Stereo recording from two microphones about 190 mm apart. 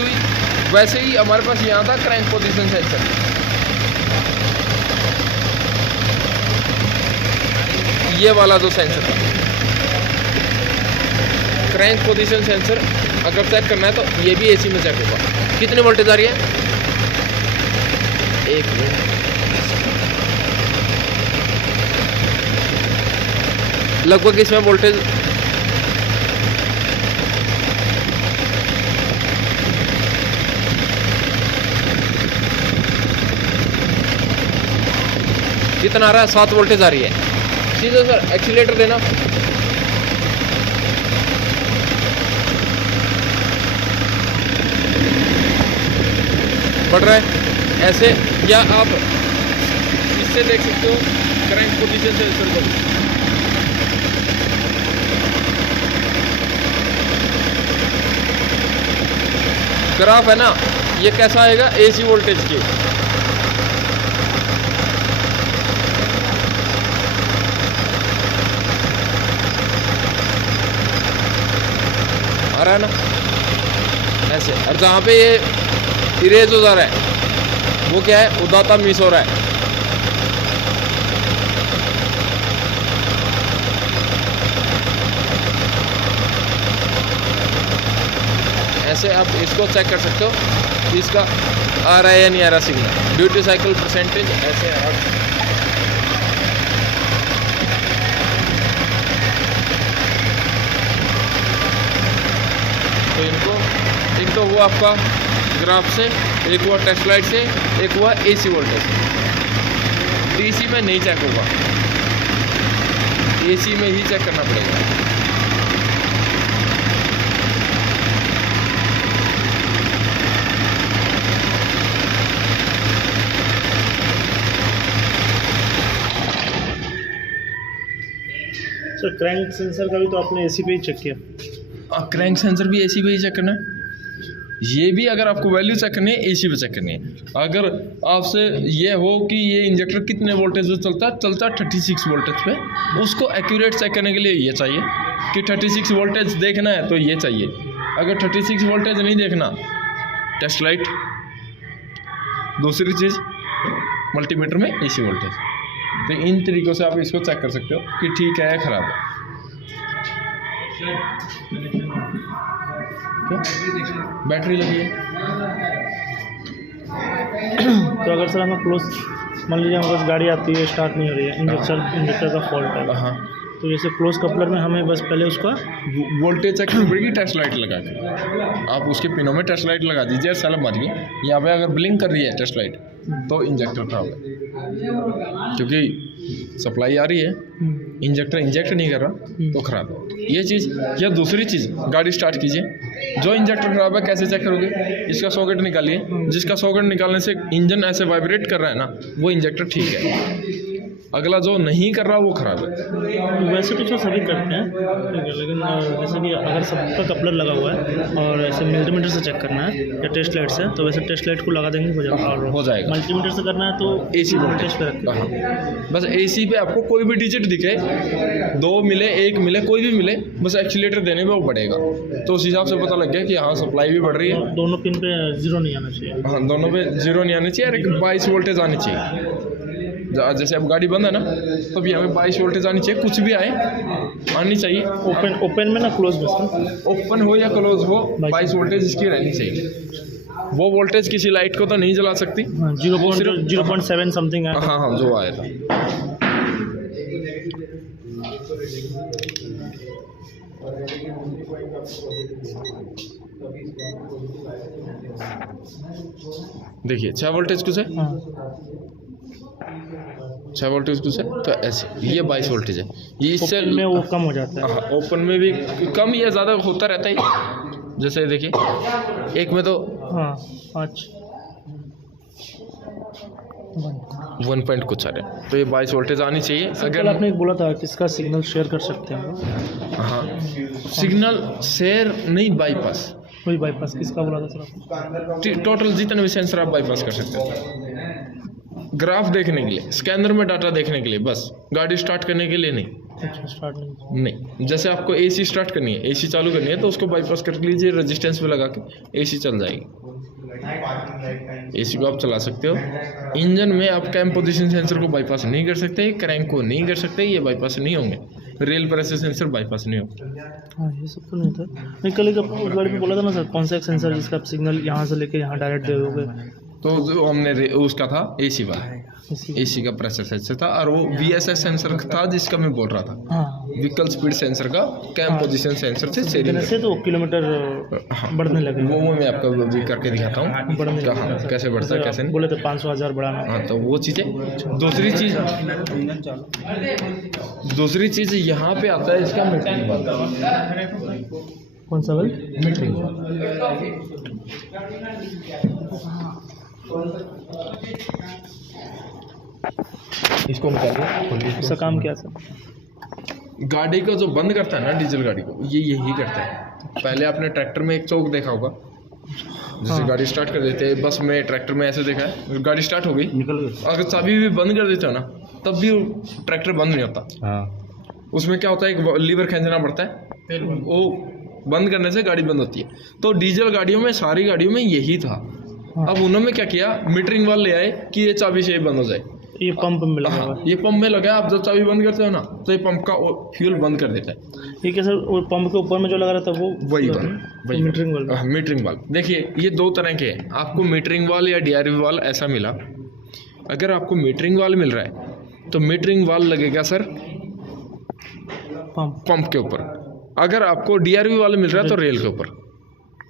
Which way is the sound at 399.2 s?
65° right (ahead or behind).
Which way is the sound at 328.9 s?
55° right (ahead or behind).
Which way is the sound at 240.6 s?
75° right (ahead or behind).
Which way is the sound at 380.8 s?
60° right (ahead or behind).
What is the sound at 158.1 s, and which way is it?
A man's voice, 75° right (ahead or behind).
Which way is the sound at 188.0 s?
70° right (ahead or behind).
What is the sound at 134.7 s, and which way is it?
Speech, 75° right (ahead or behind).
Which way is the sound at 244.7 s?
60° right (ahead or behind).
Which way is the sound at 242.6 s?
Centre (ahead or behind).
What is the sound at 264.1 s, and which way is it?
Speech, 35° left (ahead or behind).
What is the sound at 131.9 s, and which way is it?
Speech, 70° right (ahead or behind).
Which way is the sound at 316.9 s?
90° right.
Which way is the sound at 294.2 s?
85° right.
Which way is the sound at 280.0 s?
90° right.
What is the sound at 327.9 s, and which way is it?
Speech, 90° right.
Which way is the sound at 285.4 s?
75° right (ahead or behind).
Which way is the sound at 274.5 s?
90° right.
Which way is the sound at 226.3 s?
70° right (ahead or behind).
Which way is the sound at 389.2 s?
55° right (ahead or behind).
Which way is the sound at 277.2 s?
45° left (ahead or behind).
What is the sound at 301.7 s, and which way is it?
A man's voice, 80° right.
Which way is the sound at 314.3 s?
15° left (ahead or behind).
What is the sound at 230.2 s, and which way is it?
A man's voice, 65° right (ahead or behind).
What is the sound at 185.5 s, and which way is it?
Speech, 75° right (ahead or behind).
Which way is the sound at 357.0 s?
50° right (ahead or behind).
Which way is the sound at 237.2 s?
70° right (ahead or behind).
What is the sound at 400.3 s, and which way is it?
A man's voice, 85° right.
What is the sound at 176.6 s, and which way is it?
Speech, 50° right (ahead or behind).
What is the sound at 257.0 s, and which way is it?
Speech, 55° right (ahead or behind).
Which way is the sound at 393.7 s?
80° right.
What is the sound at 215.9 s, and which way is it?
A man's voice, 60° right (ahead or behind).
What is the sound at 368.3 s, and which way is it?
A man's voice, 70° right (ahead or behind).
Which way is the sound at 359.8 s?
50° right (ahead or behind).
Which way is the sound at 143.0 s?
75° right (ahead or behind).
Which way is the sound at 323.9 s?
65° right (ahead or behind).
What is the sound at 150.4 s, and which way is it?
Speech, 65° right (ahead or behind).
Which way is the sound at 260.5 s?
60° right (ahead or behind).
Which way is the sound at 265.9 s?
65° right (ahead or behind).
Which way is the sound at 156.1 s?
75° right (ahead or behind).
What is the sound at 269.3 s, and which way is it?
A man's voice, 85° right.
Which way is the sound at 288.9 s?
90° right.